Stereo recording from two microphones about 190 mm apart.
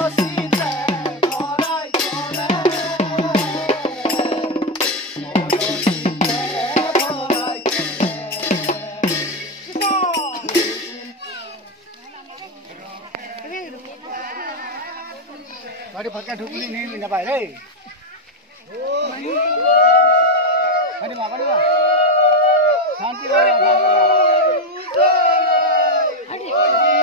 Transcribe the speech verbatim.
Ada pakai dukli ni minta bayar leh. Ada apa ada apa? Santi orang, santi orang.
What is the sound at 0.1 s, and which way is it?
Music, 25° left (ahead or behind).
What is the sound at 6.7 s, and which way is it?
Music, 40° left (ahead or behind).